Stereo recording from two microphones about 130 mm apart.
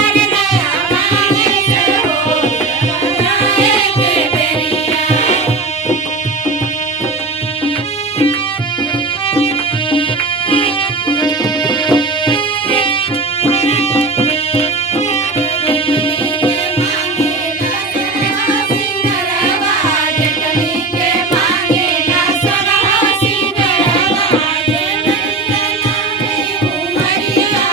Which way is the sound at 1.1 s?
60° left (ahead or behind).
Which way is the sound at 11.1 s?
35° left (ahead or behind).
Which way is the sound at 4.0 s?
50° left (ahead or behind).